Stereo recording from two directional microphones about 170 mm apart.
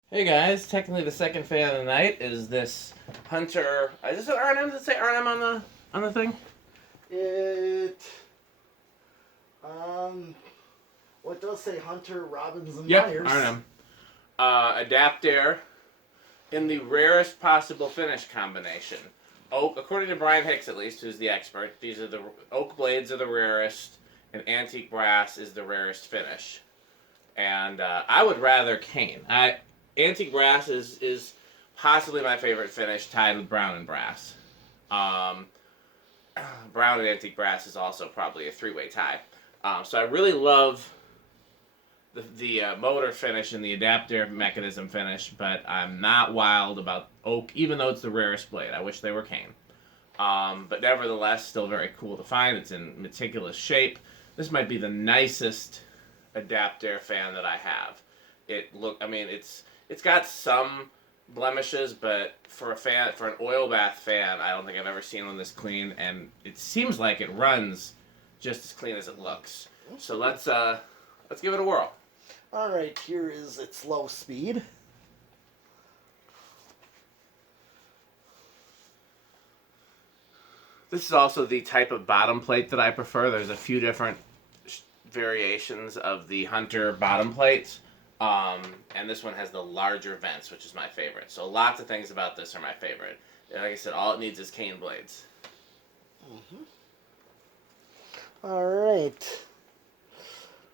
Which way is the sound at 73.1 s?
40° right (ahead or behind).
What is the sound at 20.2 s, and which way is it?
Speech, 25° left (ahead or behind).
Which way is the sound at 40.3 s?
35° left (ahead or behind).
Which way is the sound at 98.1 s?
25° right (ahead or behind).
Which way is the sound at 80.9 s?
15° left (ahead or behind).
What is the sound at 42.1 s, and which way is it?
Speech, 30° left (ahead or behind).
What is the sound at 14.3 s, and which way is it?
Speech, 25° left (ahead or behind).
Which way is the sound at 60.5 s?
25° left (ahead or behind).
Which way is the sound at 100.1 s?
25° right (ahead or behind).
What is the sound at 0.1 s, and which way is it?
Speech, 30° left (ahead or behind).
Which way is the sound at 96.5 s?
35° right (ahead or behind).